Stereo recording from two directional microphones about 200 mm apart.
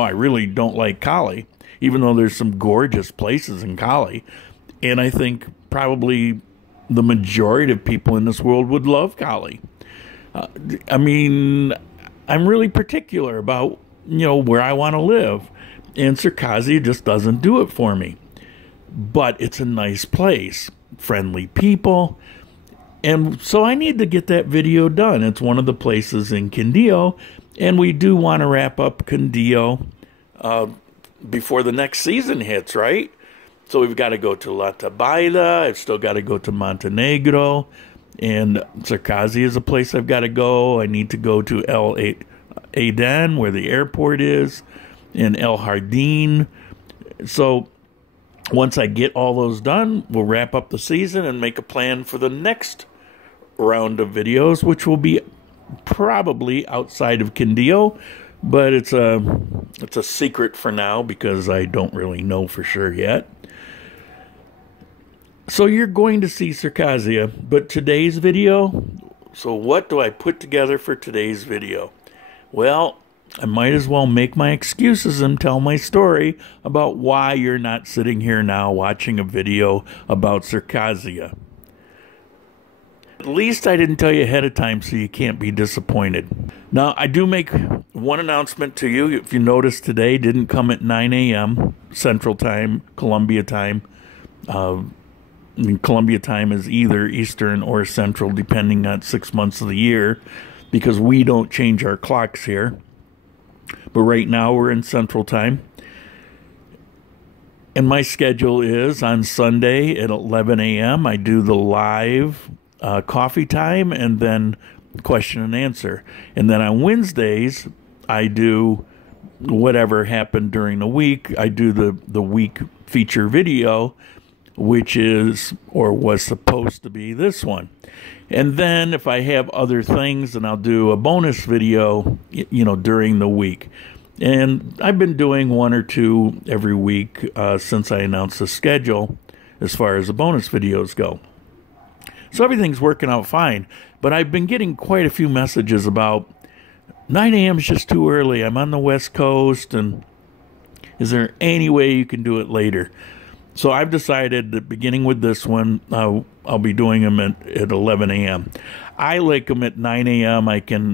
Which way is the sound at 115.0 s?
35° left (ahead or behind).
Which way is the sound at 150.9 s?
35° left (ahead or behind).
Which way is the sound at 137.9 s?
35° left (ahead or behind).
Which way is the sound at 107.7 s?
35° left (ahead or behind).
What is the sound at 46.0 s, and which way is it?
Speech, 35° left (ahead or behind).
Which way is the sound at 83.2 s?
35° left (ahead or behind).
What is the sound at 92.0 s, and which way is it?
Speech, 35° left (ahead or behind).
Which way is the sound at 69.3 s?
30° left (ahead or behind).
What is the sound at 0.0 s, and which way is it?
Speech, 35° left (ahead or behind).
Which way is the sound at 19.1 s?
35° left (ahead or behind).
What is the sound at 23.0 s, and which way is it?
Speech, 30° left (ahead or behind).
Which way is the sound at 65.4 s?
30° left (ahead or behind).